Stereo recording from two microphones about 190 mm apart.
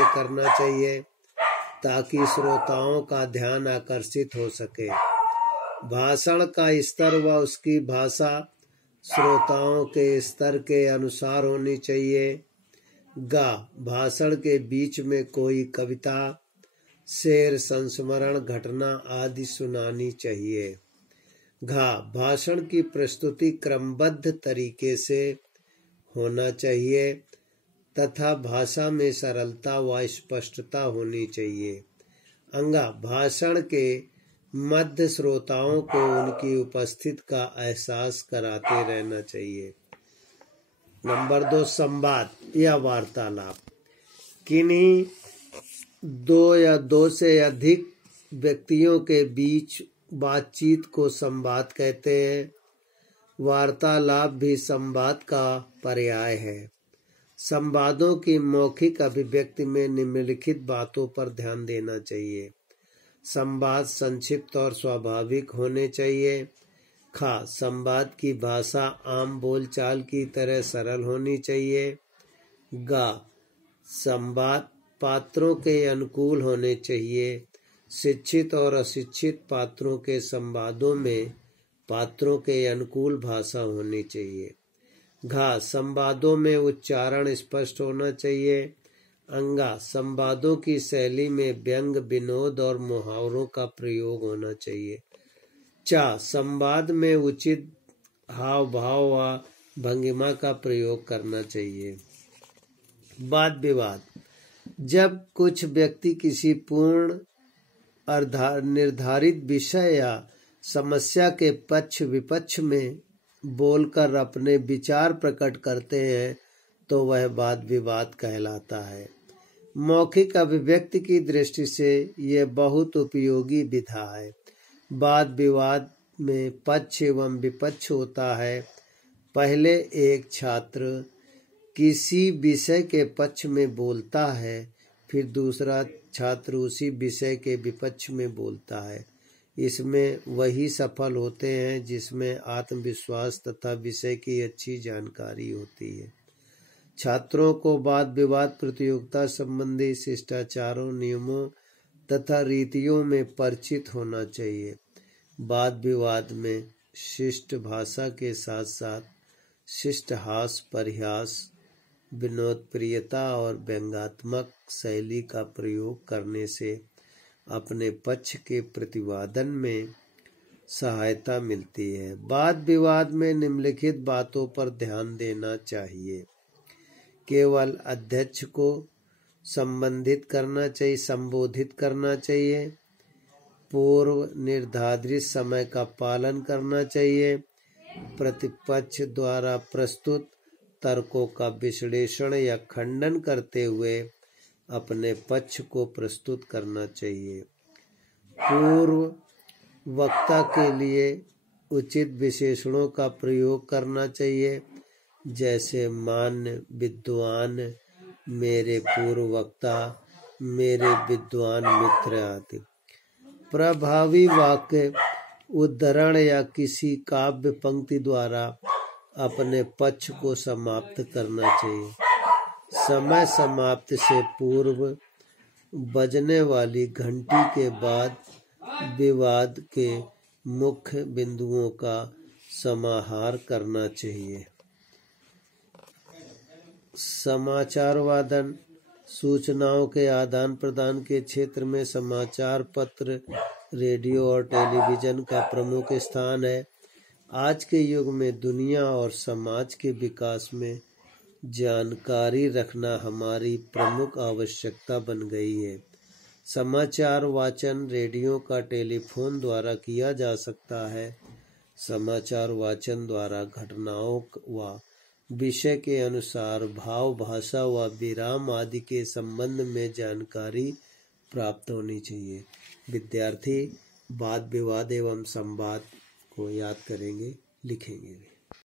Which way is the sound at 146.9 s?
55° right (ahead or behind).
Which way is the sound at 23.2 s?
55° right (ahead or behind).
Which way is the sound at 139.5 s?
55° right (ahead or behind).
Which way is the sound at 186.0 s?
60° right (ahead or behind).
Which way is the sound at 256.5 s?
55° right (ahead or behind).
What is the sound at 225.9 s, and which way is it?
Speech, 55° right (ahead or behind).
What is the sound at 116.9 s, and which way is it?
Speech, 55° right (ahead or behind).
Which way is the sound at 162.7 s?
55° right (ahead or behind).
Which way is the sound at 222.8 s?
55° right (ahead or behind).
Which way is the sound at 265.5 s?
55° right (ahead or behind).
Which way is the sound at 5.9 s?
55° right (ahead or behind).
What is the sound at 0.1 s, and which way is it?
Speech, 55° right (ahead or behind).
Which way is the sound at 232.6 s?
55° right (ahead or behind).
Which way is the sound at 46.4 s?
55° right (ahead or behind).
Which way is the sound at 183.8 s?
55° right (ahead or behind).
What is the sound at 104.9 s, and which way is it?
Speech, 60° right (ahead or behind).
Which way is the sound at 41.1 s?
55° right (ahead or behind).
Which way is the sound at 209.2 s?
60° right (ahead or behind).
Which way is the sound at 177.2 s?
55° right (ahead or behind).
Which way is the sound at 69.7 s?
55° right (ahead or behind).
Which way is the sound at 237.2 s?
55° right (ahead or behind).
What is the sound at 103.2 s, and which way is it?
Speech, 55° right (ahead or behind).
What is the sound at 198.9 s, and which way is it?
Speech, 55° right (ahead or behind).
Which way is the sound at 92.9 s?
55° right (ahead or behind).